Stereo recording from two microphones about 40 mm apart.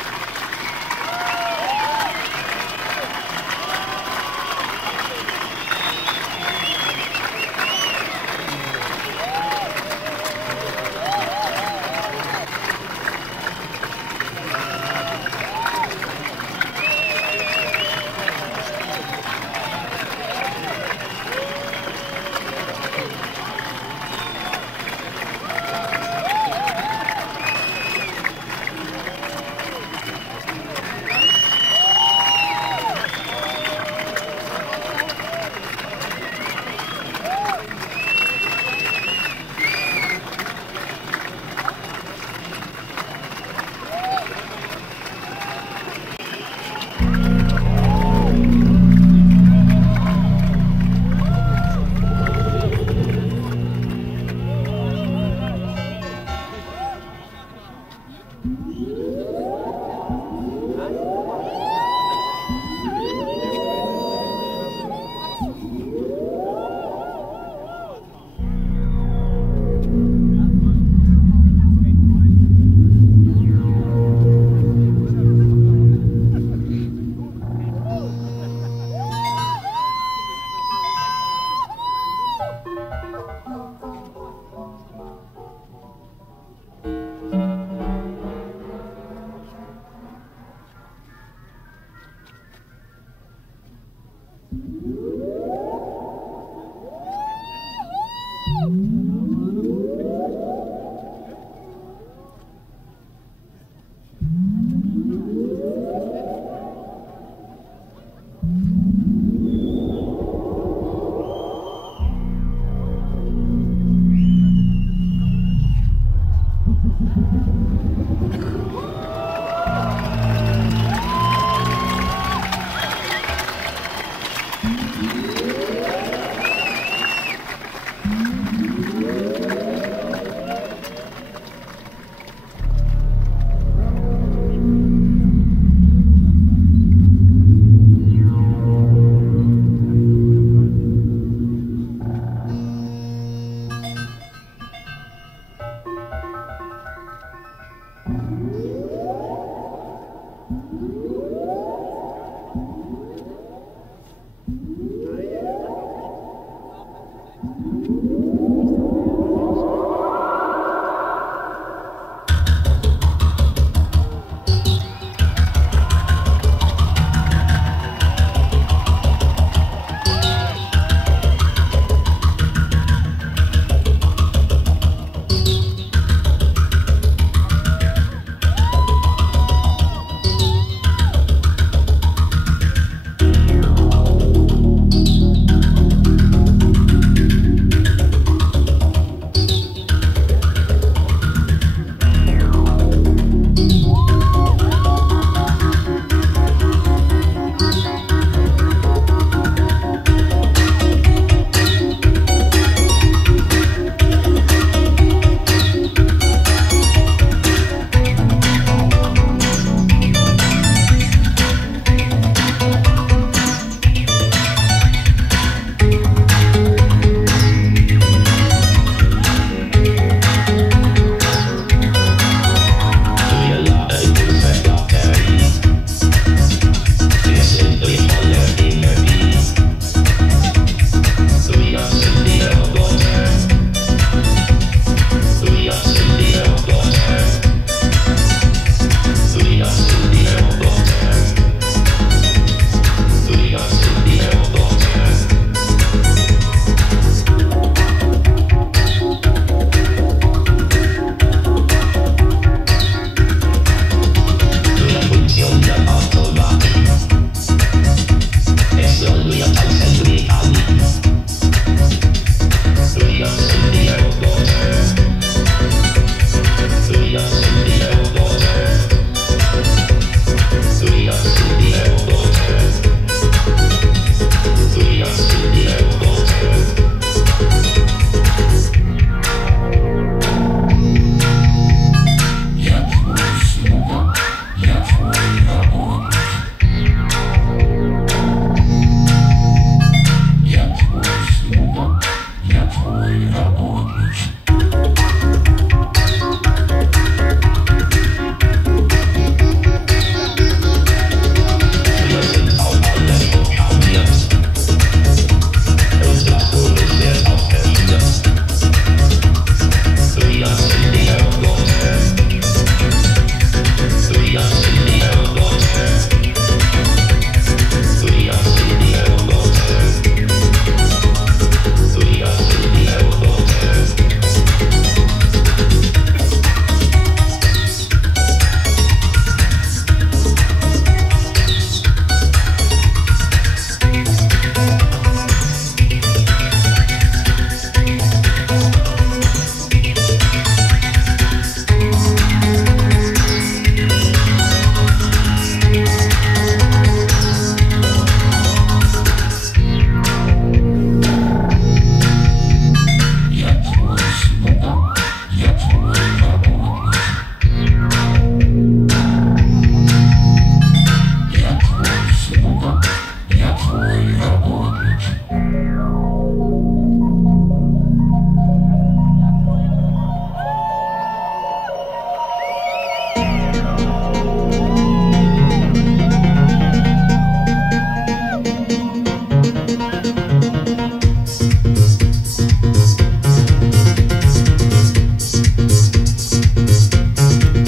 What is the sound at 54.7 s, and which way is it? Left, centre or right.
Music, centre.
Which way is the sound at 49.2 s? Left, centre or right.
Left.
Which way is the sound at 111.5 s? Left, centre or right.
Left.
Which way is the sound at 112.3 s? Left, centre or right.
Centre.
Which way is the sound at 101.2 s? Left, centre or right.
Left.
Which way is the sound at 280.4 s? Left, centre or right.
Centre.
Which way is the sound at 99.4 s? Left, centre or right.
Left.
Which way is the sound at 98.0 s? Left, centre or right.
Left.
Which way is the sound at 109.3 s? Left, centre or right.
Centre.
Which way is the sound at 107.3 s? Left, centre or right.
Right.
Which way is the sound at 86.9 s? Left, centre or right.
Centre.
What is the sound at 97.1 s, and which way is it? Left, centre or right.
Vehicle, left.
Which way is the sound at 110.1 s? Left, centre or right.
Centre.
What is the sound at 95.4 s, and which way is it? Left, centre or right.
Siren, centre.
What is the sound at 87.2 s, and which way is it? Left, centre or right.
Music, centre.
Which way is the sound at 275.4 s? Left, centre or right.
Centre.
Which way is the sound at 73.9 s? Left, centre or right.
Left.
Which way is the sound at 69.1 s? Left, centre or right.
Centre.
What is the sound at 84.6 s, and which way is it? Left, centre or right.
Music, centre.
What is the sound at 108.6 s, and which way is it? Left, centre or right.
Music, left.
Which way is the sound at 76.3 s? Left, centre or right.
Left.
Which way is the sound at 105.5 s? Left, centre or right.
Left.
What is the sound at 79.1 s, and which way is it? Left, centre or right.
Music, centre.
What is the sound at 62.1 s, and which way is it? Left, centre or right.
Music, right.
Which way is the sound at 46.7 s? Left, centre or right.
Left.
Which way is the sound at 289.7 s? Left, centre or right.
Right.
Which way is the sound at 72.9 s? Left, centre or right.
Left.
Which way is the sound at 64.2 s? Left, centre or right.
Left.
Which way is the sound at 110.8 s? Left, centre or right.
Left.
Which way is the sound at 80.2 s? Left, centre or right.
Left.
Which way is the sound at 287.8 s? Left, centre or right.
Centre.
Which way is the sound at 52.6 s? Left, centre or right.
Left.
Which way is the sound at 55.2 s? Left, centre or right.
Right.